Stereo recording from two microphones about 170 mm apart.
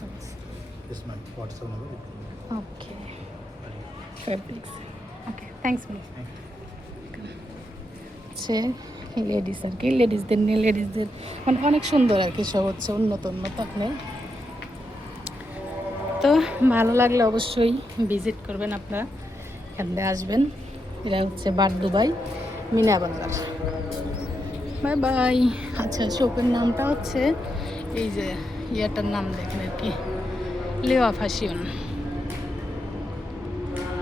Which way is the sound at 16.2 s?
Centre (ahead or behind).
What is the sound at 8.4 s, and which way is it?
A woman's voice, 25° right (ahead or behind).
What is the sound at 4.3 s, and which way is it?
Speech, 35° right (ahead or behind).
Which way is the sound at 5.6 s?
50° right (ahead or behind).